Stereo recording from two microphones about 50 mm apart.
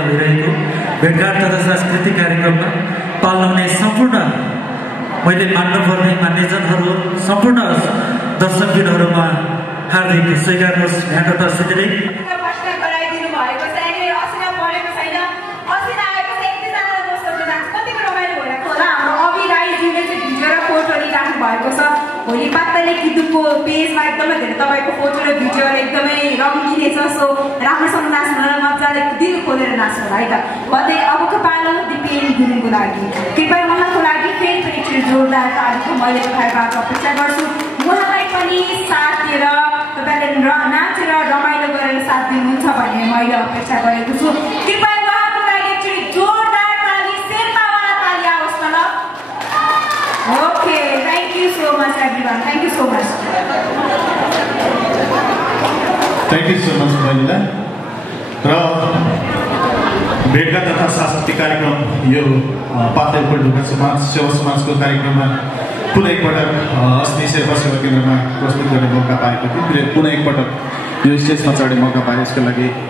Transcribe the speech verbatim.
भइरहेको भेटघाट तथा सांस्कृतिक कार्यक्रममा पाल्ने सम्पूर्ण मैले मान्नुपर्ने मान्यजनहरू सम्पूर्ण दर्शकबिनहरूमा हार्दिक स्वीकार्नुहोस्। यहाँबाट सिधै भोलि पात्ताले किदुको पेजमा एकदमै धेरै तपाईँको फोटो र भिडियोहरू एकदमै रङ्गिने छ। सो राम्रोसँग नाच्नु र मजाले दिल खोलेर नाच्नु है त। भन्दै अबको पालो दिपेन गुरुङको लागि कृपया उहाँको लागि फेरि पनि एकचोटि जोरदार तालीको मैले तपाईँबाट अपेक्षा गर्छु। उहाँलाई पनि साथ दिएर तपाईँले नाचेर रमाइलो गरेर साथ दिनुहुन्छ भन्ने मैले अपेक्षा गरेको छु। कृपया उहाँको लागि एकचोटि जोरदार ताली शेर्पावाला ताली आओस् न ल। Okay, thank you so much everyone. Thank you so much. Thank you so much Manila. र भेटघाट तथा सांस्कृतिक कार्यक्रम यो पातेलपुर ढुङ्गा समाज सेवा समाजको कार्यक्रममा पुनः एकपटक अस्ति सेवा सेवा केन्द्रमा प्रस्तुत गर्ने मौका पाएको थिएँ। पुनः एकपटक यो स्टेजमा चढ्ने मौका पाएँ। यसको लागि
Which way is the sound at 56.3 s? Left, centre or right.
Left.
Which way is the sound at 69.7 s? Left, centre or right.
Left.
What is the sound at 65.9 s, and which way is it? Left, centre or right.
A man's voice, left.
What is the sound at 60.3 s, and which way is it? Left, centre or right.
A man's voice, left.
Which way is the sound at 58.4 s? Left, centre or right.
Left.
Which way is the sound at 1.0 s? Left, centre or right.
Right.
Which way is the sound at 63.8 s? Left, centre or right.
Left.